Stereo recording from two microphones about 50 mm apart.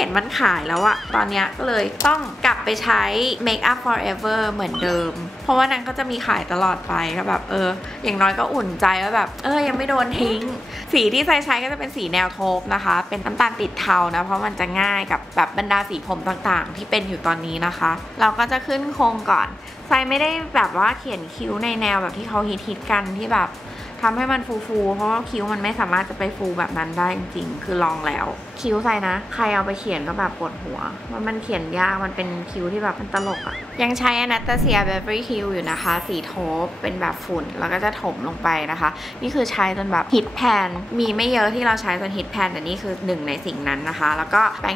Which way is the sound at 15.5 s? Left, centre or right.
Centre.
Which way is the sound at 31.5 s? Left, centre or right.
Centre.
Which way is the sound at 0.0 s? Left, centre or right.
Centre.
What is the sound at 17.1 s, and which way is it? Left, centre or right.
A woman's voice, centre.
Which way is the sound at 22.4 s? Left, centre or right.
Centre.